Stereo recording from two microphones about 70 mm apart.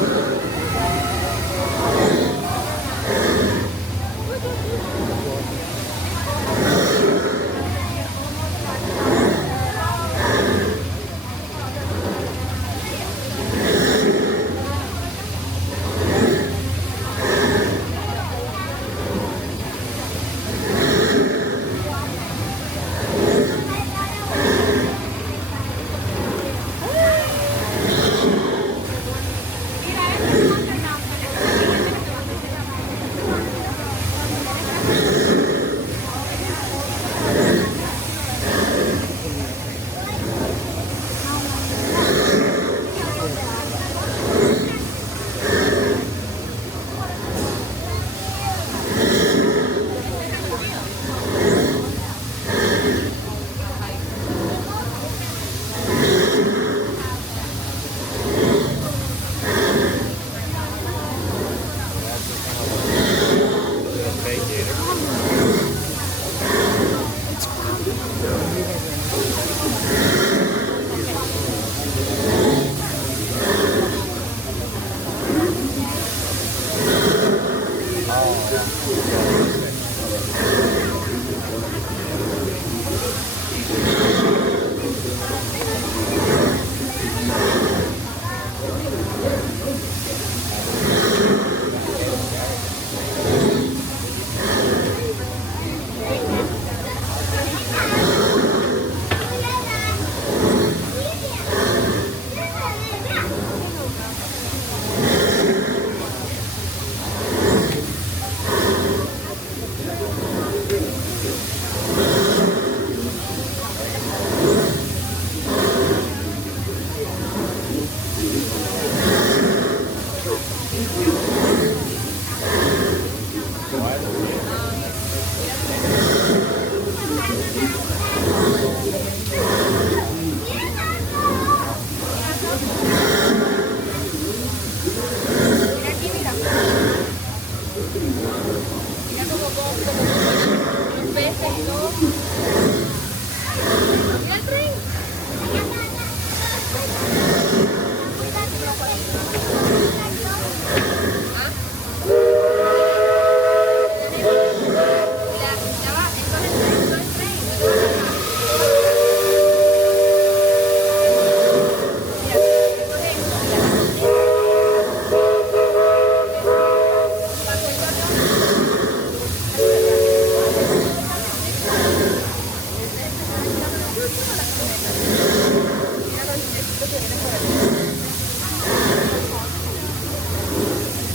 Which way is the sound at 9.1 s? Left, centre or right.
Right.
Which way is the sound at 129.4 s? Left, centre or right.
Right.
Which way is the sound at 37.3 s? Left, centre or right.
Right.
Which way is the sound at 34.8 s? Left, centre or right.
Right.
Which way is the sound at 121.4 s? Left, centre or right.
Right.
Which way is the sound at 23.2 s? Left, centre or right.
Right.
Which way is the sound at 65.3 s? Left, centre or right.
Right.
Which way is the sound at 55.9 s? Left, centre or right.
Right.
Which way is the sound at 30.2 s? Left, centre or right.
Right.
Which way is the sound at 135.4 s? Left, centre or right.
Right.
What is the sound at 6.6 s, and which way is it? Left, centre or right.
Music, right.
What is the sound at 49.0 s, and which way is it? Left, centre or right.
Music, right.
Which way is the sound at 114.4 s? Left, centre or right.
Right.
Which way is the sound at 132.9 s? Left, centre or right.
Right.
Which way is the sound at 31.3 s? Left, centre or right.
Right.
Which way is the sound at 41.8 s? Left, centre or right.
Right.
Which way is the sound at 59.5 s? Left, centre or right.
Right.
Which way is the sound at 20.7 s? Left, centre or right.
Right.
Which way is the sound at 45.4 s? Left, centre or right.
Right.